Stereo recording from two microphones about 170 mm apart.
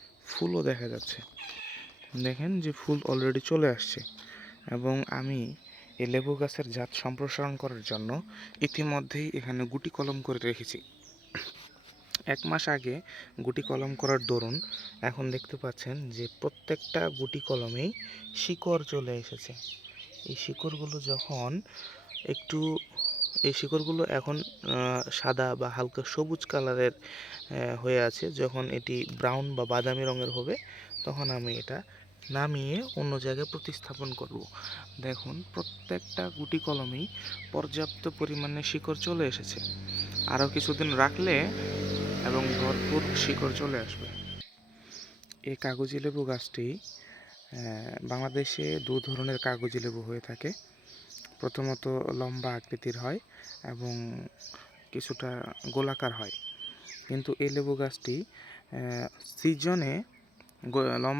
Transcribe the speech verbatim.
ফুলও দেখা যাচ্ছে, দেখেন যে ফুল অলরেডি চলে আসছে। এবং আমি এই লেবু গাছের জাত সম্প্রসারণ করার জন্য ইতিমধ্যেই এখানে গুটি কলম করে রেখেছি। এক মাস আগে গুটি কলম করার দরুন এখন দেখতে পাচ্ছেন যে প্রত্যেকটা গুটি কলমেই শিকড় চলে এসেছে। এই শিকড়গুলো যখন একটু এই শিকড়গুলো এখন সাদা বা হালকা সবুজ কালারের হয়ে আছে, যখন এটি ব্রাউন বা বাদামি রঙের হবে তখন আমি এটা নামিয়ে অন্য জায়গায় প্রতিস্থাপন করব। দেখুন প্রত্যেকটা গুটি কলমেই পর্যাপ্ত পরিমাণে শিকড় চলে এসেছে। আরও কিছুদিন রাখলে এবং ভরপুর শিকড় চলে আসবে। এই কাগজি লেবু গাছটি বাংলাদেশে দু ধরনের কাগজি লেবু হয়ে থাকে। প্রথমত লম্বা আকৃতির হয় এবং কিছুটা গোলাকার হয়, কিন্তু এই লেবু গাছটি সিজনে লম্বা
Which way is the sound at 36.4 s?
10° left (ahead or behind).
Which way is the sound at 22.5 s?
20° right (ahead or behind).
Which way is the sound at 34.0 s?
15° right (ahead or behind).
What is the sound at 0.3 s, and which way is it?
Speech, 10° left (ahead or behind).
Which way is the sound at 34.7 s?
5° right (ahead or behind).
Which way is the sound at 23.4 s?
Centre (ahead or behind).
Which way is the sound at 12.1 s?
Centre (ahead or behind).